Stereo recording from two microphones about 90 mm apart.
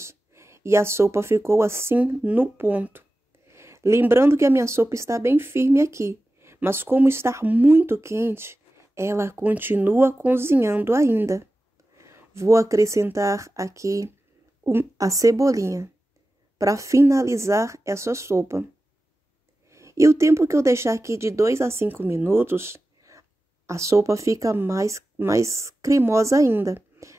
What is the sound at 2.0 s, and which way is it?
Speech, 15° right (ahead or behind).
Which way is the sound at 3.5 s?
30° right (ahead or behind).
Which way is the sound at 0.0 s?
30° right (ahead or behind).